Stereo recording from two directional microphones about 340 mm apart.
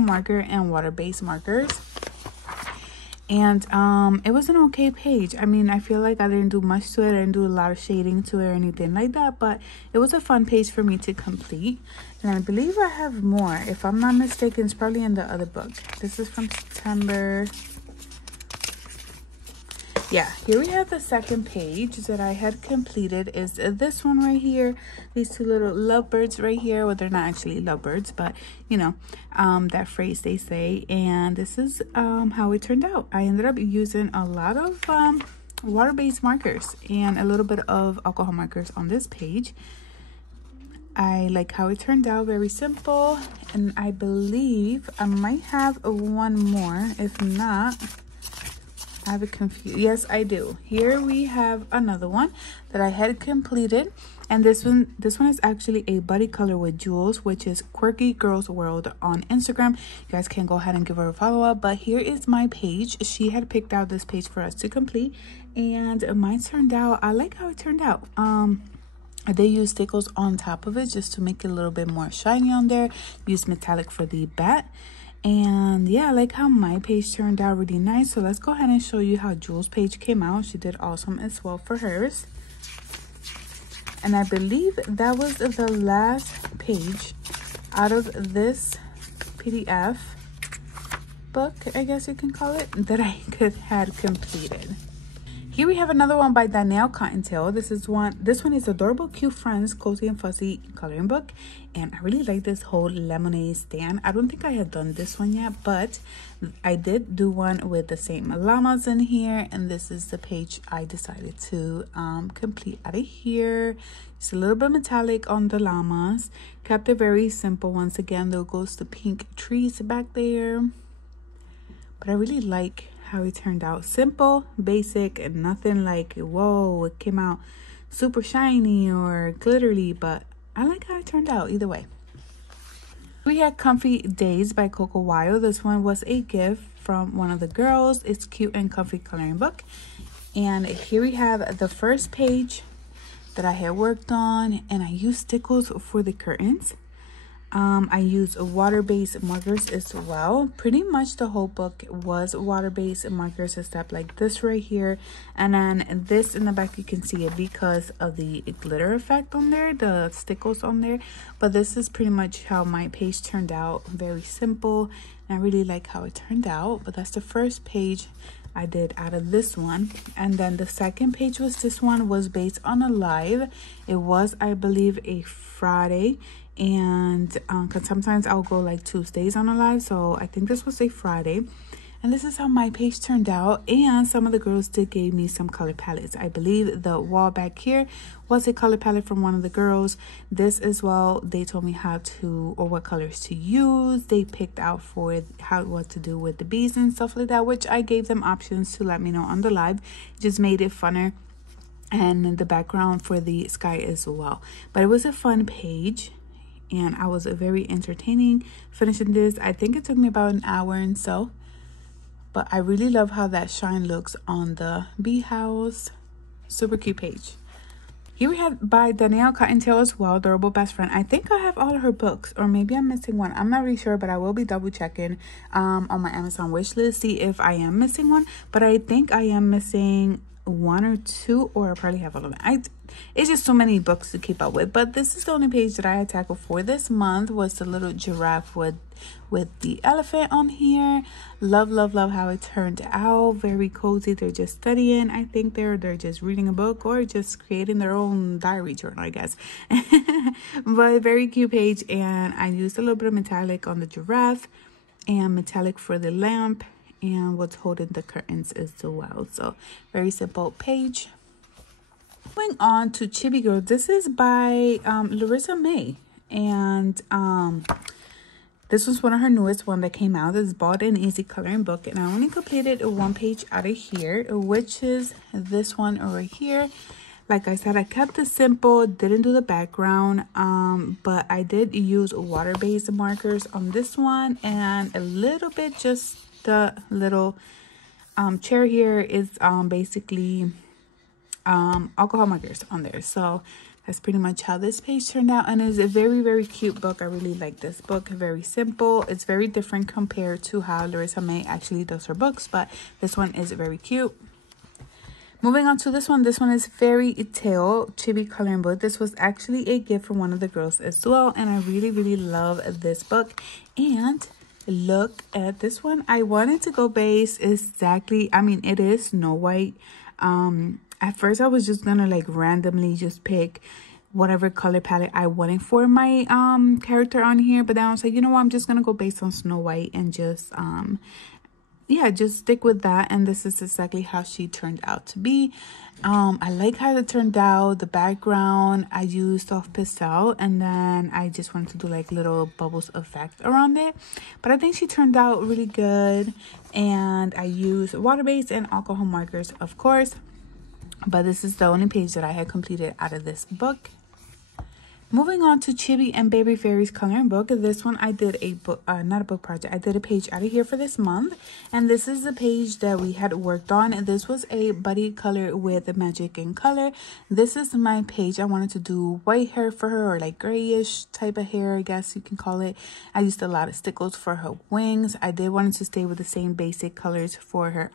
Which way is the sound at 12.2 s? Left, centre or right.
Centre.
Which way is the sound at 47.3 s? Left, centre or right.
Centre.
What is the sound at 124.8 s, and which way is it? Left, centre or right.
Speech, left.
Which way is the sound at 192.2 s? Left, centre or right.
Left.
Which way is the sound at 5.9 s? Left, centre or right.
Left.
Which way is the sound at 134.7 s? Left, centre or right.
Left.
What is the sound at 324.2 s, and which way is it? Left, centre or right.
Speech, left.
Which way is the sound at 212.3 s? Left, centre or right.
Centre.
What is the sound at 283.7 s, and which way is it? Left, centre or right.
Speech, centre.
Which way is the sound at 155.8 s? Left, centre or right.
Left.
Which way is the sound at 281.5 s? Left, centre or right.
Left.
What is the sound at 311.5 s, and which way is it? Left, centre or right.
Speech, left.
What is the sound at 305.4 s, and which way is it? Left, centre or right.
Speech, centre.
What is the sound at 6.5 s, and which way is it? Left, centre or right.
Speech, left.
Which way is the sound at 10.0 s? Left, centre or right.
Left.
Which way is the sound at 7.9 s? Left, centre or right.
Left.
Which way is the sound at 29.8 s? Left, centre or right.
Left.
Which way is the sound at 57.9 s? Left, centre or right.
Centre.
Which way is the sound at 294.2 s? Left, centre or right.
Centre.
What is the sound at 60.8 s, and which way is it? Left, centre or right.
Speech, centre.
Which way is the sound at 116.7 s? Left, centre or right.
Left.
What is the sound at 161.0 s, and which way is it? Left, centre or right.
Speech, left.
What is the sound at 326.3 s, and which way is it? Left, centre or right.
Speech, left.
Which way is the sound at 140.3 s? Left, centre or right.
Centre.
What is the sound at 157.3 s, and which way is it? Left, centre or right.
Speech, left.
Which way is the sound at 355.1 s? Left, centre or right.
Centre.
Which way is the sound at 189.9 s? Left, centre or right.
Centre.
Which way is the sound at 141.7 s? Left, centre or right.
Centre.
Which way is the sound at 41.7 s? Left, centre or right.
Centre.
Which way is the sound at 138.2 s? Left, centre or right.
Left.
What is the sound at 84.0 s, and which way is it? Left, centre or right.
Speech, centre.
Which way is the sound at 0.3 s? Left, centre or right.
Centre.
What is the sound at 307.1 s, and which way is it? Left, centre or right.
Speech, centre.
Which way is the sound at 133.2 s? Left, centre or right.
Centre.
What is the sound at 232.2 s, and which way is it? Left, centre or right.
Speech, centre.